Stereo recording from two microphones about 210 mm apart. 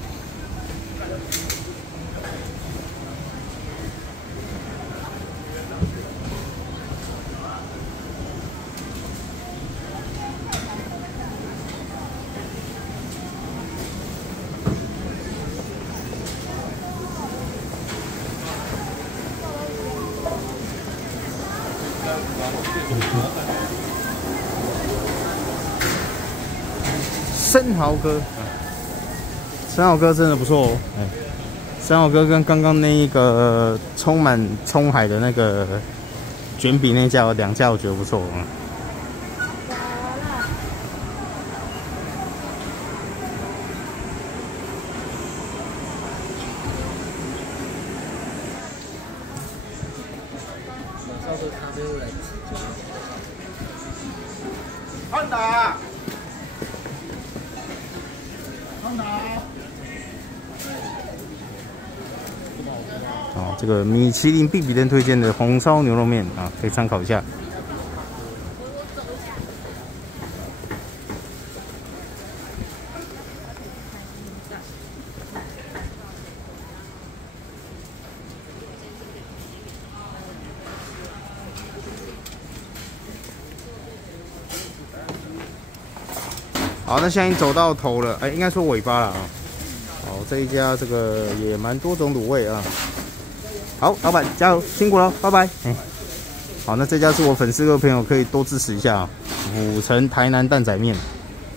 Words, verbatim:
生蚝哥，生蚝哥真的不错哦。哎，生蚝哥跟刚刚那一个充满冲海的那个卷饼那家，两家我觉得不错。嗯。安达。 哦，这个米其林必比登推荐的红烧牛肉面啊，可以参考一下。好，那现在已经走到头了，哎、欸，应该说尾巴了啊。好，这一家这个也蛮多种卤味啊。好，老板加油，辛苦了，拜拜。哎、欸，好，那这家是我粉丝各位朋友可以多支持一下啊。府城台南蛋仔面。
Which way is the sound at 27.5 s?
5° left (ahead or behind).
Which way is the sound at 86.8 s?
Centre (ahead or behind).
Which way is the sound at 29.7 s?
15° left (ahead or behind).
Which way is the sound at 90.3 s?
15° left (ahead or behind).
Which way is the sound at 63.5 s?
15° left (ahead or behind).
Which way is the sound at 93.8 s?
15° left (ahead or behind).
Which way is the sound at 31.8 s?
30° left (ahead or behind).